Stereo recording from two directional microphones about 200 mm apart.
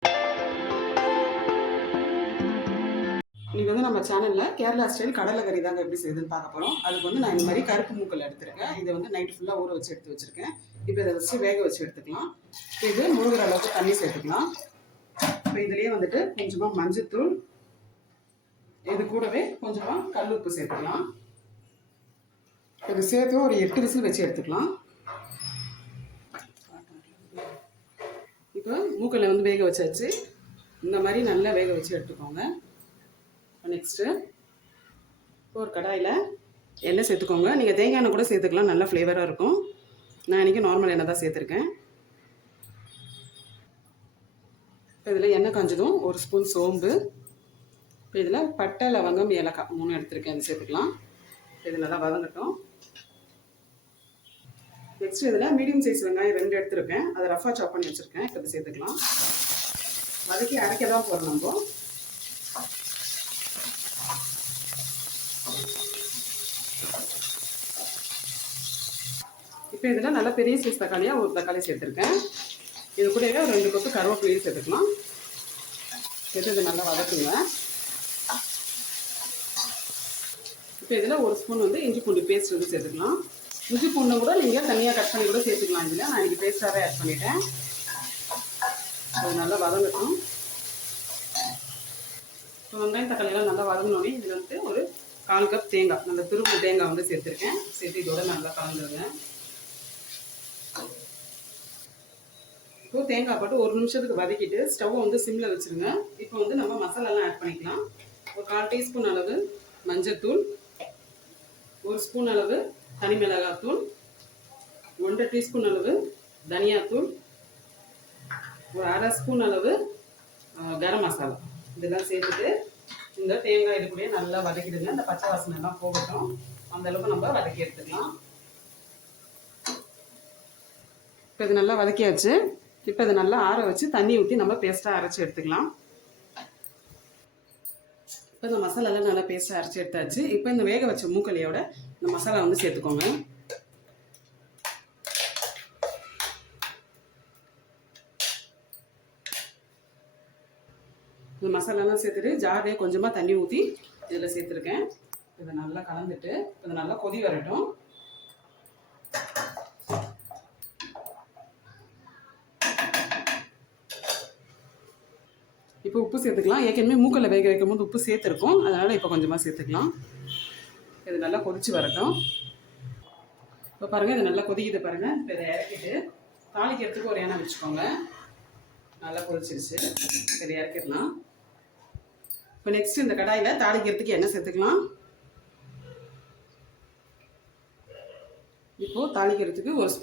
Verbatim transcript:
இன்றைக்கி வந்து நம்ம சேனலில் கேரளா ஸ்டைல் கடலை கறி தாங்க எப்படி செய்யுதுன்னு பார்க்க போகிறோம். அதுக்கு வந்து நான் இந்த மாதிரி கருப்பு மூக்கல் எடுத்துருக்கேன். இதை வந்து நைட்டு ஃபுல்லாக ஊற வச்சு எடுத்து வச்சுருக்கேன். இப்போ இதை வச்சு வேக வச்சு எடுத்துக்கலாம். இது முழுகிற அளவுக்கு தண்ணி சேர்த்துக்கலாம். இப்போ இதுலேயே வந்துட்டு கொஞ்சமாக மஞ்சத்தூள், இது கூடவே கொஞ்சமாக கல் உப்பு சேர்த்துக்கலாம். இது சேர்த்து ஒரு எட்டு விசில் வச்சு எடுத்துக்கலாம். இப்போ மூக்கலை வந்து வேக வச்சாச்சு. இந்த மாதிரி நல்லா வேக வச்சு எடுத்துக்கோங்க. நெக்ஸ்ட்டு ஒரு கடாயில் எண்ணெய் சேர்த்துக்கோங்க. நீங்கள் தேங்காய் எண்ணெய் கூட சேர்த்துக்கலாம், நல்லா ஃப்ளேவராக இருக்கும். நான் இன்றைக்கி நார்மல் எண்ணெய் தான் சேர்த்துருக்கேன். இப்போ இதில் எண்ணெய் காஞ்சதும் ஒரு ஸ்பூன் சோம்பு, இப்போ இதில் பட்டை, லவங்கம், ஏலக்காய் மூணு எடுத்துருக்கேன், அது சேர்த்துக்கலாம். இது நல்லா வதங்கட்டும். நெக்ஸ்ட் இதில் மீடியம் சைஸ் வெங்காயம் ரெண்டு எடுத்துருக்கேன், அதை ரஃபாக சாப் பண்ணி வச்சுருக்கேன். இப்போ இது சேர்த்துக்கலாம். வதக்கி அரைக்க தான் போகிறோம் நம்ம. இப்போ இதில் நல்லா பெரிய சைஸ் தக்காளியாக ஒரு தக்காளி சேர்த்துருக்கேன். இது கூடவே ஒரு ரெண்டு கொத்து கருவேப்பிலையும் சேர்த்துக்கலாம். சேர்த்து இது நல்லா வதக்குங்க. இப்போ இதில் ஒரு ஸ்பூன் வந்து இஞ்சி பூண்டு பேஸ்ட் வந்து சேர்த்துக்கலாம். இஞ்சி பூண்டை கூட நீங்கள் தனியாக கட் பண்ணி கூட சேர்த்துக்கலாம். இதில் நான் இன்றைக்கி பேஸ்ட்டாகவே ஆட் பண்ணிட்டேன். அது நல்லா வதங்கட்டும். இப்போ வெங்காயம் தக்காளியெல்லாம் நல்லா வதங்கினோடனே இதில் வந்து ஒரு கால் கப் தேங்காய், நல்ல திரும்ப தேங்காய் வந்து சேர்த்துருக்கேன். சேர்த்து இதோட நல்லா கலந்துருங்க. இப்போ தேங்காய் போட்டு ஒரு நிமிஷத்துக்கு வதக்கிட்டு ஸ்டவ்வை வந்து சிம்மில் வச்சுருங்க. இப்போ வந்து நம்ம மசாலாலாம் ஆட் பண்ணிக்கலாம். ஒரு கால் டீஸ்பூன் அளவு மஞ்சத்தூள், ஒரு ஸ்பூன் அளவு தனி மிளகாத்தூள், ஒன்றரை டீஸ்பூன் அளவு தனியாத்தூள், ஒரு அரை ஸ்பூன் அளவு கரம் மசாலா, இதெல்லாம் சேர்த்துட்டு இந்த தேங்காய் இது கூட நல்லா வதக்கிடுங்க. இந்த பச்சை வாசனை எல்லாம் போகட்டும், அந்தளவுக்கு நம்ம வதக்கி எடுத்துக்கலாம். இப்போ இது நல்லா வதக்கியாச்சு. இப்போ இது நல்லா ஆற வச்சு தண்ணி ஊற்றி நம்ம பேஸ்ட்டாக அரைச்சி எடுத்துக்கலாம். இப்போ இந்த மசாலாலாம் நல்லா பேஸ்ட்டாக அரைச்சி எடுத்தாச்சு. இப்போ இந்த வேக வச்ச மூக்கலையோட இந்த மசாலா வந்து சேர்த்துக்கோங்க. இந்த மசாலாலாம் சேர்த்துட்டு ஜார்லேயே கொஞ்சமாக தண்ணி ஊற்றி இதில் சேர்த்துருக்கேன். இதை நல்லா கலந்துட்டு இதை நல்லா கொதி வரட்டும். இப்போ உப்பு சேர்த்துக்கலாம். ஏற்கனவே மூக்கல்ல வேக வைக்கும் போது உப்பு சேர்த்துருக்கோம், அதனால் இப்போ கொஞ்சமாக சேர்த்துக்கலாம். இது நல்லா கொதிச்சு வரட்டும். இப்போ பாருங்கள், இது நல்லா கொதிக்குது பாருங்கள். இப்போ இதை இறக்கிட்டு தாளிக்கிறதுக்கு ஒரு எண்ணெய் வச்சுக்கோங்க. நல்லா கொதிச்சிருச்சு. இதை இறக்கிடலாம். இப்போ நெக்ஸ்ட் இந்த கடாயில் தாளிக்கிறதுக்கு எண்ணெய் சேர்த்துக்கலாம். இப்போது தாளிக்கிறதுக்கு ஒரு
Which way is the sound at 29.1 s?
50° right (ahead or behind).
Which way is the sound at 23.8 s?
50° left (ahead or behind).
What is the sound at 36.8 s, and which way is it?
A woman's voice, 55° right (ahead or behind).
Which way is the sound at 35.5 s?
30° right (ahead or behind).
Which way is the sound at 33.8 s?
10° right (ahead or behind).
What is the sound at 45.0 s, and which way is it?
A woman's voice, 25° left (ahead or behind).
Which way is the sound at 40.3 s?
55° right (ahead or behind).